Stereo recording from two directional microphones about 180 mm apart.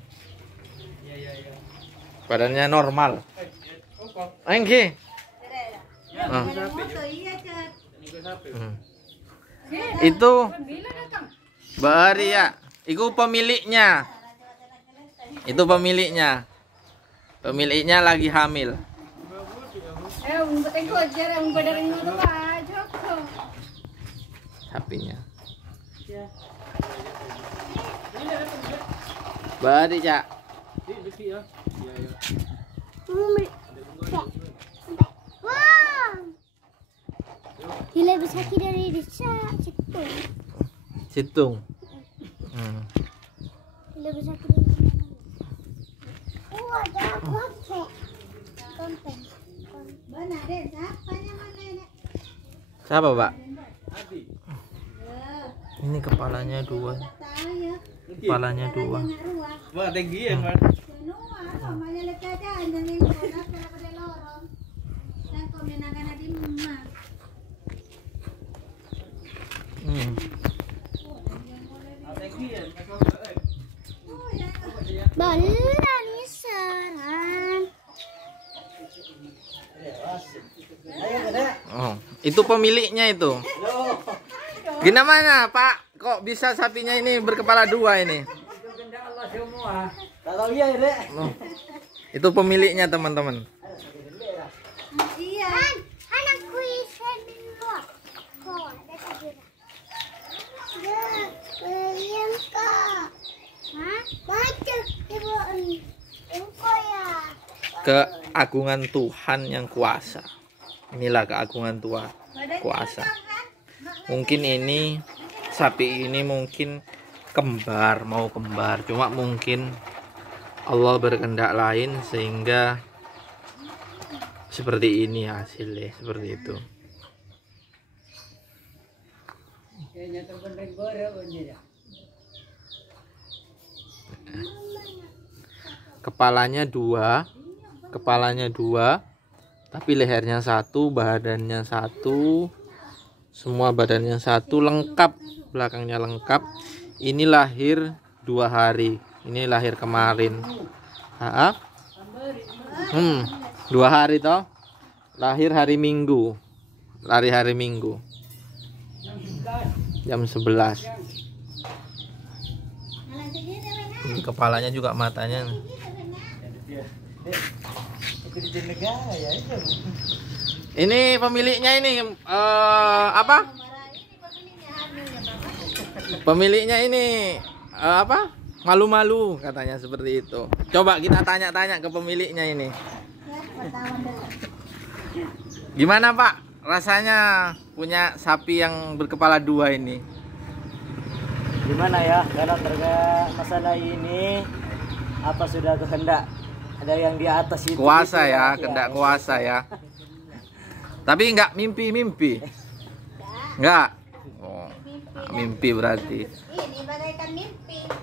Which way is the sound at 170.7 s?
5° right (ahead or behind).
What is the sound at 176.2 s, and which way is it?
Speech, 30° right (ahead or behind).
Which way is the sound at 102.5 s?
40° left (ahead or behind).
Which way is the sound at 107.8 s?
5° right (ahead or behind).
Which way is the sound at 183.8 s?
60° left (ahead or behind).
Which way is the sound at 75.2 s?
60° right (ahead or behind).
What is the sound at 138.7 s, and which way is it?
Speech, 5° left (ahead or behind).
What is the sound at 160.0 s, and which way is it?
Speech, 10° left (ahead or behind).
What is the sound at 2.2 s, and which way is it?
Speech, centre (ahead or behind).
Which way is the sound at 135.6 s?
10° left (ahead or behind).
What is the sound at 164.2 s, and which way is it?
Speech, centre (ahead or behind).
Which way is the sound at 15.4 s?
5° left (ahead or behind).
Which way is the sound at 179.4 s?
15° right (ahead or behind).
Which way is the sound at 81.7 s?
5° right (ahead or behind).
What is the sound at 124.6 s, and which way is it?
Speech, centre (ahead or behind).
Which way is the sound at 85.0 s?
15° right (ahead or behind).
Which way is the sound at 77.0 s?
50° right (ahead or behind).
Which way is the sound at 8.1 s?
5° left (ahead or behind).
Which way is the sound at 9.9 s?
5° right (ahead or behind).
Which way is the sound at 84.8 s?
5° right (ahead or behind).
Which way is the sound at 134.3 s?
5° left (ahead or behind).